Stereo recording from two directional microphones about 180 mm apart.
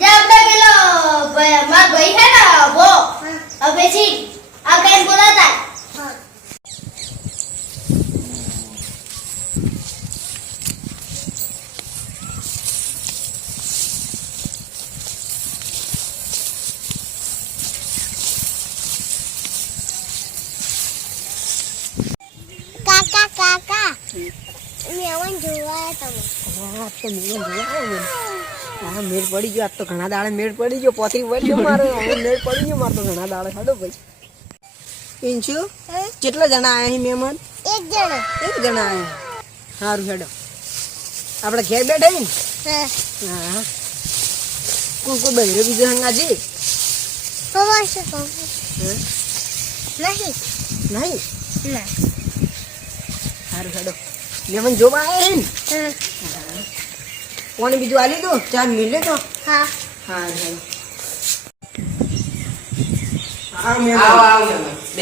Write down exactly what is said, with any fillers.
આપણે પેલો માર ભાઈ હે ને વો અભેજી આપણે એમ બોલાતા હા કાકા કાકા મેવન જોવા તમે હા તો મેવન જોવા હા મેળ પડી ગયો આજ તો ઘણા દાડે મેળ પડી ગયો પોતરી પડી ગયો મારો હવે મેળ પડી ગયો માર તો ઘણા દાડે ખાડો ભાઈ ઇંચુ કેટલા જણા આયા હે મહેમાન એક જણા એક જણા આયા સારું હેડો આપણે ઘેર બેઠા હે હા હા કોણ કોણ બહેરે બીજો હંગાજી પવા છે પવા હે નહીં નહીં ના સારું હેડો મહેમાન જોવા આયા હે હા કોને બીજું આલી દો ચાર મિલે તો હા હા હા મેં આવ આવ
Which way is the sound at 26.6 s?
20° right (ahead or behind).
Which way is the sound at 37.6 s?
5° right (ahead or behind).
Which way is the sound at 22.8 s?
10° left (ahead or behind).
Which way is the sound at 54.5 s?
5° right (ahead or behind).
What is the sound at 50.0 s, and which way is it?
Speech, centre (ahead or behind).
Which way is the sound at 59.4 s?
15° right (ahead or behind).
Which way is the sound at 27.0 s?
Centre (ahead or behind).